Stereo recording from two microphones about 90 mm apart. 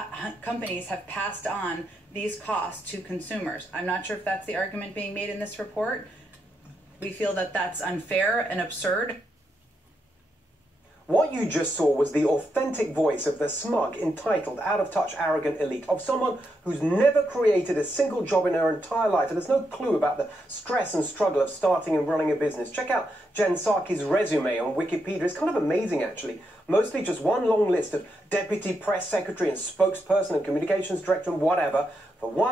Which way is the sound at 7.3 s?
15° left (ahead or behind).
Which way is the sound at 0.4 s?
20° left (ahead or behind).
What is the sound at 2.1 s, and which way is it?
Speech, 20° left (ahead or behind).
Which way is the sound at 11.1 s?
20° left (ahead or behind).